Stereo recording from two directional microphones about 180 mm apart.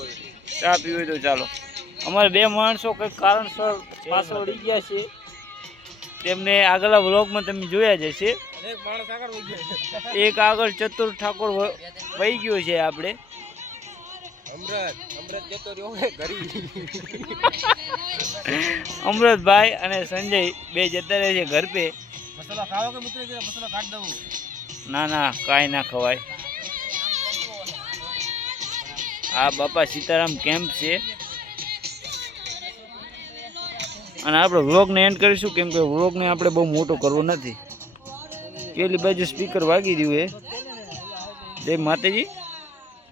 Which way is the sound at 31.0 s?
55° right (ahead or behind).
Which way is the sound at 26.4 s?
50° right (ahead or behind).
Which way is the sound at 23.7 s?
25° right (ahead or behind).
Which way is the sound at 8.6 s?
60° right (ahead or behind).